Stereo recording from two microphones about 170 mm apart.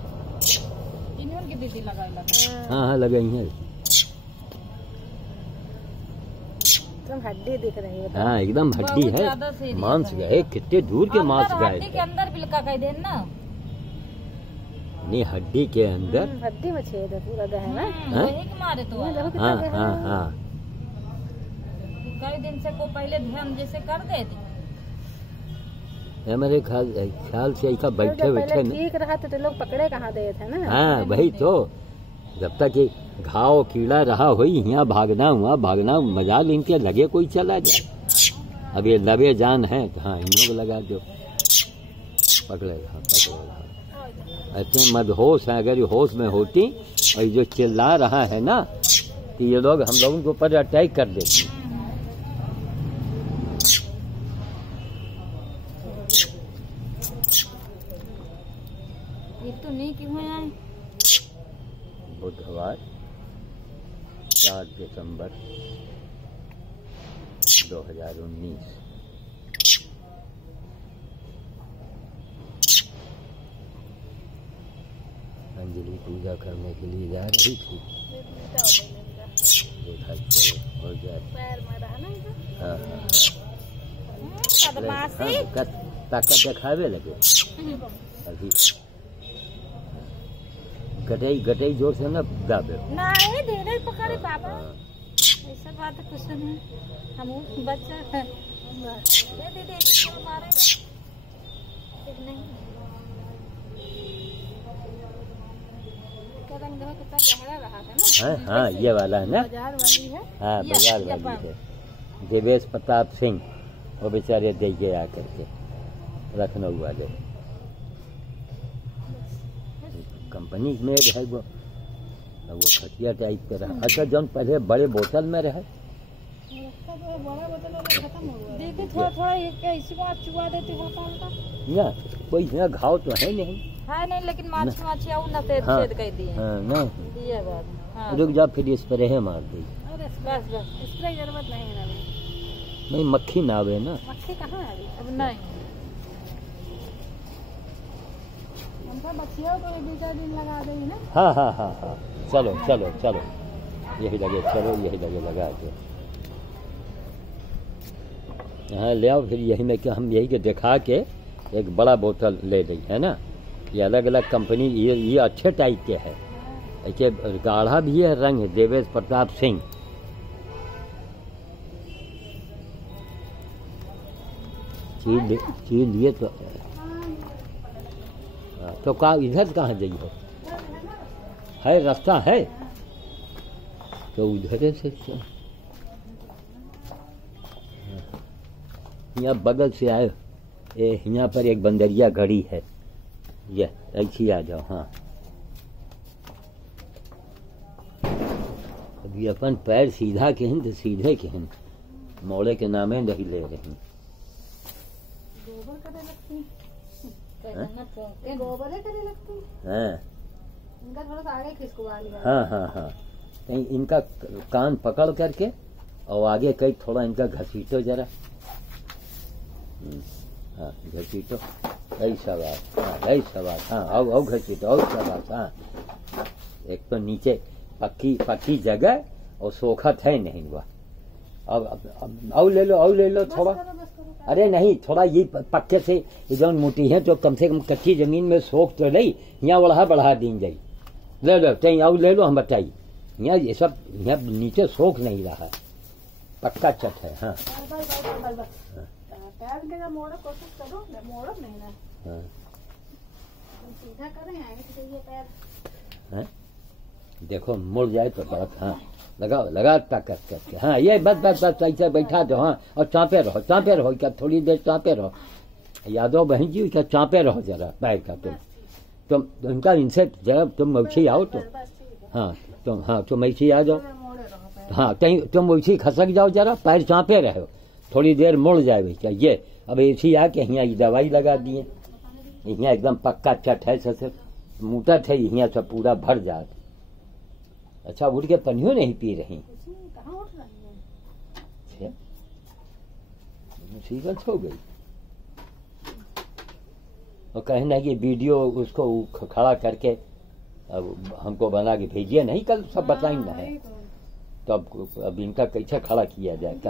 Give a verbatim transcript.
दीदी लगाइला हां हां लगाई है एकदम हड्डी दिख रही है हां एकदम हड्डी है मांस गए कितने दूर के मांस गए हड्डी के अंदर बिलका कह देन ना नहीं हड्डी के अंदर हड्डी में छेद है पूरा दहन है वही के मारे तो हां हां हां कई दिन से को पहले ध्यान जैसे कर दे दी मेरे ख्याल ख्याल से ऐसा बैठे बैठे ठीक रहा तो लोग पकड़े कहाँ दे थे ना हाँ वही तो जब तक ये घाव कीड़ा रहा हुई यहाँ भागना हुआ भागना मजाल इनके लगे कोई चला जाए अब ये लबे जान है तो हाँ इन लोग लगा दो पकड़ेगा पकड़ेगा ऐसे मदहोश है अगर ये होश में होती और जो चिल्ला रहा है ना तो ये लोग हम लोगों के ऊपर अटैक कर देते तो नहीं क्यों आए बुधवार चार दिसंबर दो हजार उन्नीस अंजलि पूजा करने के लिए जा रही थी देखा चलो हो जाए हाँ ताकत दिखावे लगे अभी गटाई गटाई जोर से ना दाबे नहीं धीरे पकड़े पापा ऐसा बात है कुछ नहीं हम बच्चा है ये दीदी इसको मारे नहीं क्या रंग है कितना गहरा रहा है ना हां हां ये वाला है ना बाजार वाली है हां बाजार वाली है देवेश प्रताप सिंह वो बेचारे दे गए आकर के लखनऊ वाले कंपनी में रहे वो वो खटिया टाइप के रहा अच्छा जौन पहले बड़े बोतल में रहे देखिए थोड़ा थोड़ा ऐसी बात चुआ देती बोतल का ना कोई ना घाव तो है नहीं है नहीं लेकिन माछ माछ आऊ ना तेज छेद कर दिए हां ना ये बात हां रुक जा फिर इस पर है मार दी अरे बस बस इसकी जरूरत नहीं है नहीं मक्खी ना आवे ना मक्खी कहां है अब नहीं बच्चियों को भी दो दिन लगा देंगे ना हाँ हाँ हाँ हाँ चलो चलो चलो यही लगे चलो यही लगे लगा के हाँ ले आओ फिर यही में क्या हम यही के दिखा के एक बड़ा बोतल ले ली है ना ये अलग अलग कंपनी ये ये अच्छे टाइप के है ऐसे गाढ़ा भी है रंग Devesh Pratap Singh chỉ chỉ liệt rồi तो कहा इधर कहाँ जाइ हो है रास्ता है तो उधर से यहाँ बगल से आए ये यहाँ पर एक बंदरिया घड़ी है ये ऐसी आ जाओ। हाँ अभी अपन पैर सीधा केहन तो सीधे केहन मोड़े के नामे नहीं ले रही। हाँ हाँ हाँ कहीं इनका कान पकड़ करके और आगे कहीं थोड़ा इनका घसीटो जरा। हाँ घसीटो ऐसा बात। हाँ ऐसा बात। हाँ आओ आओ घसीटो और क्या बात। हाँ एक तो नीचे पक्की पक्की जगह और सोखत है नहीं हुआ। अब आओ ले लो आओ ले लो थोड़ा। अरे नहीं थोड़ा ये पक्के से जो मोटी है तो कम से कम कच्ची जमीन में सोख तो नहीं यहाँ बढ़ा बढ़ा दी जाई। ले लो कहीं आओ ले लो हम बताइए यहाँ ये सब यहाँ नीचे सोख नहीं रहा पक्का चट है। हाँ हाँ देखो मुड़ जाए तो बात। हाँ लगाओ लगा ताकत करके। हाँ ये बस बस बस ऐसे बैठा दो। हाँ और चाँपे रहो चाँपे रहो क्या थोड़ी देर चाँपे रहो। यादव बहन जी क्या चाँपे रहो जरा पैर का तुम तुम उनका इनसे जरा तुम मौछी आओ तो। हाँ तुम हाँ तुम ऐसी आ जाओ। हाँ कहीं तुम मौछी खसक जाओ जरा पैर चाँपे रहो थोड़ी देर मुड़ जाए भैया। ये अब ऐसी आके यहाँ दवाई लगा दिए यहाँ एकदम पक्का चट है सर मुँह है यहाँ सब पूरा भर जाए। अच्छा उठ के पनियो नहीं पी रही मुसीबत हो गई। और कहना कि वीडियो उसको खड़ा करके अब हमको बना के भेजिए नहीं कल सब बताएंगे है तो अब अब इनका कैसे खड़ा किया जाए।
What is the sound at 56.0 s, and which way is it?
Mouse, 5° left (ahead or behind).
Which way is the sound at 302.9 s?
35° right (ahead or behind).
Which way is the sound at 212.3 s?
15° right (ahead or behind).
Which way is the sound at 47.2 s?
30° right (ahead or behind).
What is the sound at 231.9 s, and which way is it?
Speech, 10° right (ahead or behind).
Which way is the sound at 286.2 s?
25° right (ahead or behind).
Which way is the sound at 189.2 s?
30° right (ahead or behind).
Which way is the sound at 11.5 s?
30° right (ahead or behind).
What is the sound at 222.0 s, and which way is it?
Speech, 25° right (ahead or behind).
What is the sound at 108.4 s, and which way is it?
Speech, 10° right (ahead or behind).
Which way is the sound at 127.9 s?
10° left (ahead or behind).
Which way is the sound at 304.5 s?
30° right (ahead or behind).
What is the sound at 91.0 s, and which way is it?
Speech, 15° right (ahead or behind).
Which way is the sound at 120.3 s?
15° right (ahead or behind).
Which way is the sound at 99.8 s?
5° left (ahead or behind).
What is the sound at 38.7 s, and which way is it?
A man's voice, 40° right (ahead or behind).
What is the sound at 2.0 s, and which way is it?
Speech, 15° right (ahead or behind).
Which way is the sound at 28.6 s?
10° right (ahead or behind).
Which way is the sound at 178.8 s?
40° right (ahead or behind).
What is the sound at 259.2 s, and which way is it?
Speech, 25° right (ahead or behind).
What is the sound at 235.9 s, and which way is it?
Speech, 20° right (ahead or behind).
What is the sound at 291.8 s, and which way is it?
Speech, 40° right (ahead or behind).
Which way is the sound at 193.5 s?
Centre (ahead or behind).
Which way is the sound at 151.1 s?
15° right (ahead or behind).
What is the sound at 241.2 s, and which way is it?
Speech, 25° right (ahead or behind).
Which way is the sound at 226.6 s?
20° right (ahead or behind).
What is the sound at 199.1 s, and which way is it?
Speech, 45° right (ahead or behind).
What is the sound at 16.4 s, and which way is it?
A woman's voice, 10° right (ahead or behind).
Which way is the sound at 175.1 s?
30° right (ahead or behind).